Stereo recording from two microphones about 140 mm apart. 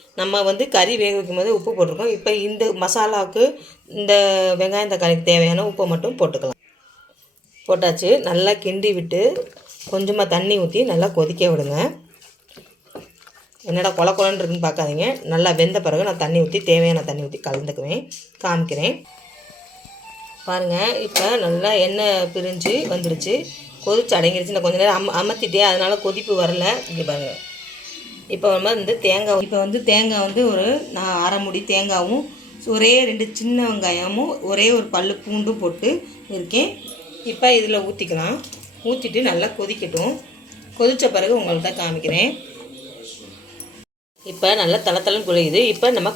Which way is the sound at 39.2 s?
90° left.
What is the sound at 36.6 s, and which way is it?
A woman's voice, 80° left.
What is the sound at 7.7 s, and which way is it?
Speech, 10° right (ahead or behind).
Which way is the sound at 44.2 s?
Centre (ahead or behind).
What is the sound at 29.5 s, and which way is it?
A woman's voice, 85° left.